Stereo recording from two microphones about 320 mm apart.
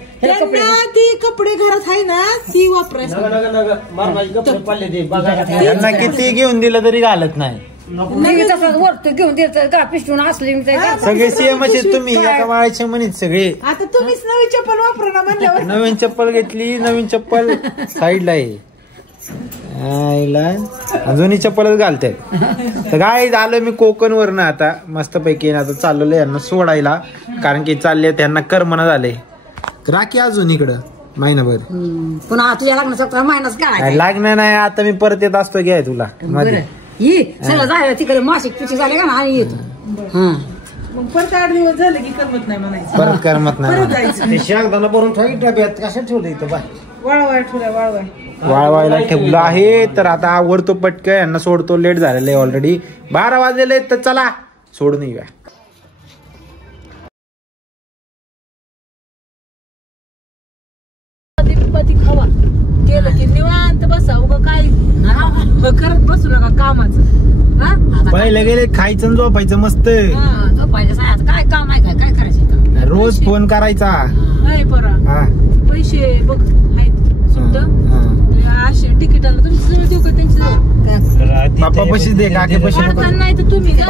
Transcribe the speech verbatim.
त्यांना ती कपडे घरात आहे ना ती वापरायची. त्यांना किती घेऊन दिलं तरी घालत नाही. वरत घेऊन द्यायचं पिशवून असले सगळे सेम असे. तुम्ही एका माळाचे म्हणत सगळे. आता तुम्हीच नवीन चप्पल वापरा ना म्हणल्यावर. नवीन चप्पल घेतली, नवीन चप्पल साईडला आहे. जुनी चप्पलच घालते. तर काय झालं, मी कोकण वरन आता मस्त पैकी आता चाललेलं यांना सोडायला, कारण की चालले त्यांना करमना झाले. राखी अजून इकडं महिनाभर पुन्हा तुझ्या लग्नाचा महिनाच काय लागणार नाही. आता मी परत येत असतो घ्याय तुला मध्ये सगळं झालं तिकडे मासिक पिछे झाले का ना आणि येतो. मग परत आठ दिवस झाले की करमत नाही म्हणायचं. परत करमत नाही. शागदाना भरून डब्यात कशा ठेवलं इथं बाय वाळवाय ठेवलाय. वाळवाय वाळवायला ठेवलं आहे. तर आता आवडतो पटकन यांना सोडतो. लेट झालेलं आहे ऑलरेडी, बारा वाजलेले. तर चला सोडून येऊया. खावा केलं की निवांत बसा. उगं काय करत बसू नका कामाचं. पहिले गेले खायचं झोपायचं मस्त. झोपायचं काय काम आहे काय काय करायचं. रोज फोन करायचा. पैसे बघ असे तिकीटाला तुमची देऊ का त्यांची पप्पा पैसे दे काके पैसे नाही तर तुम्ही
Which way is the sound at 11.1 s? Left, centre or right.
Centre.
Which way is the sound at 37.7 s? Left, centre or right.
Centre.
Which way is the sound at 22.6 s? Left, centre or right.
Centre.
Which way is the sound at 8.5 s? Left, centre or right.
Right.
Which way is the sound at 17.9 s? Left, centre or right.
Centre.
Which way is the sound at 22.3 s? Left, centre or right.
Right.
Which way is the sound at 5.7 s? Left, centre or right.
Centre.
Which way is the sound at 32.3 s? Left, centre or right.
Centre.